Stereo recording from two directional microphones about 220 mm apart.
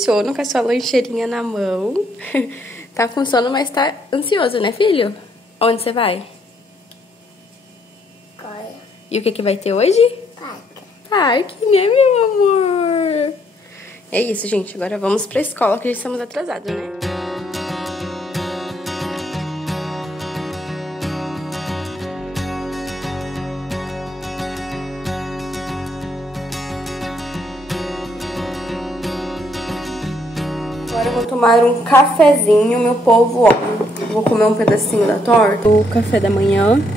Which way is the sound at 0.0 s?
Centre (ahead or behind).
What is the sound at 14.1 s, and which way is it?
A woman's voice, 5° left (ahead or behind).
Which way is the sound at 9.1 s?
25° left (ahead or behind).